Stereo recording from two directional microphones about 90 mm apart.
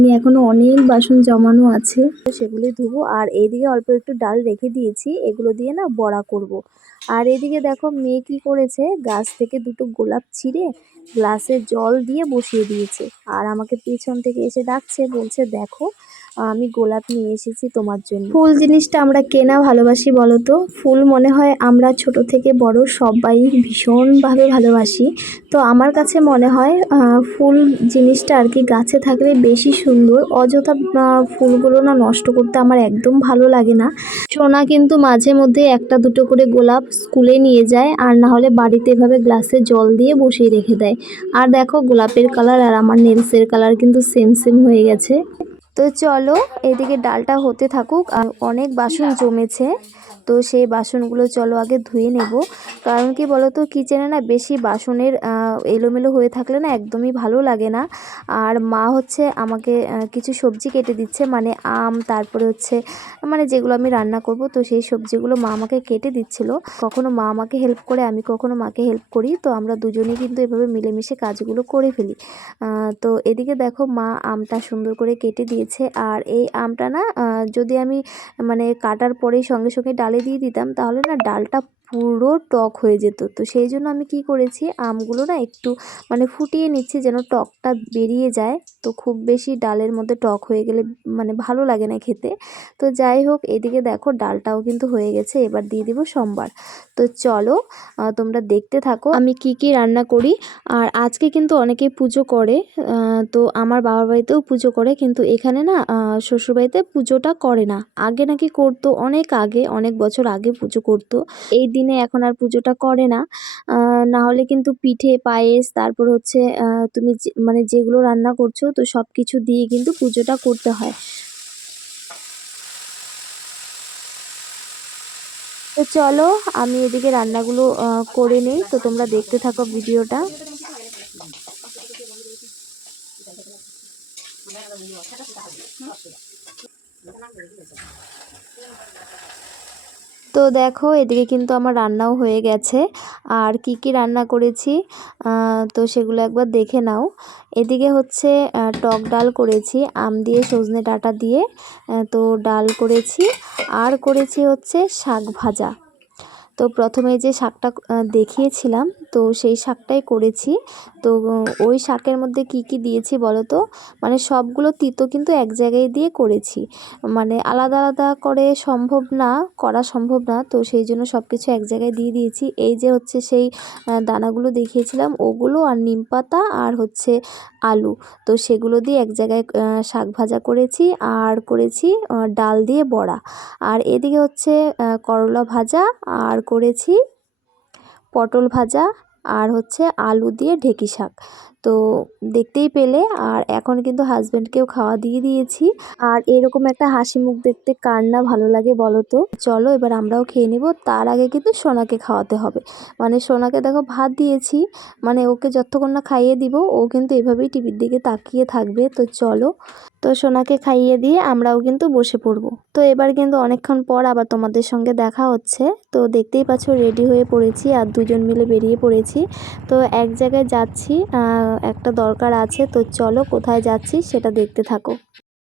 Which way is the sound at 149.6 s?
50° right (ahead or behind).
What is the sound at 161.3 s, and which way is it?
Speech, 30° right (ahead or behind).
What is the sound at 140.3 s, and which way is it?
Speech, 50° right (ahead or behind).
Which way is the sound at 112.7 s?
55° right (ahead or behind).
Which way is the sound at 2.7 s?
30° right (ahead or behind).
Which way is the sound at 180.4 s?
45° right (ahead or behind).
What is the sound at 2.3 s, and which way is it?
A woman's voice, centre (ahead or behind).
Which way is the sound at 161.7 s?
50° right (ahead or behind).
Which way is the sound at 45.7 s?
40° right (ahead or behind).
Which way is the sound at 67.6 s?
35° right (ahead or behind).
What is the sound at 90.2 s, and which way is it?
Speech, 35° right (ahead or behind).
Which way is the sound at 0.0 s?
25° right (ahead or behind).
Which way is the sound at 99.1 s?
45° right (ahead or behind).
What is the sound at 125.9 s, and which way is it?
Speech, 40° right (ahead or behind).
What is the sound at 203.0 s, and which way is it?
A woman's voice, 40° right (ahead or behind).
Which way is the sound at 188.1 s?
45° right (ahead or behind).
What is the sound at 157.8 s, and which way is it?
Speech, 50° right (ahead or behind).